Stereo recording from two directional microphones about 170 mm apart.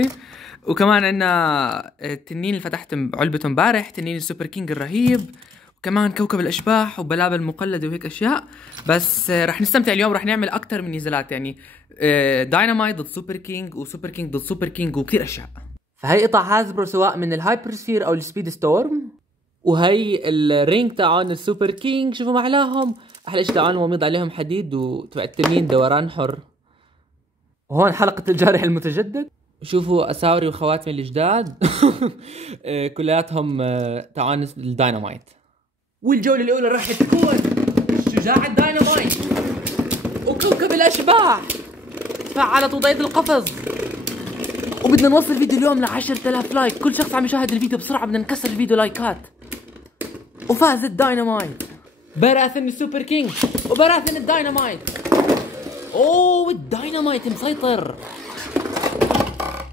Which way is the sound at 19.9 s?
30° right (ahead or behind).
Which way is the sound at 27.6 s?
15° right (ahead or behind).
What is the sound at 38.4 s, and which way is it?
A man's voice, 55° right (ahead or behind).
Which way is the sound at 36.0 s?
55° right (ahead or behind).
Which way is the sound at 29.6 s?
30° right (ahead or behind).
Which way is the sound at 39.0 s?
10° right (ahead or behind).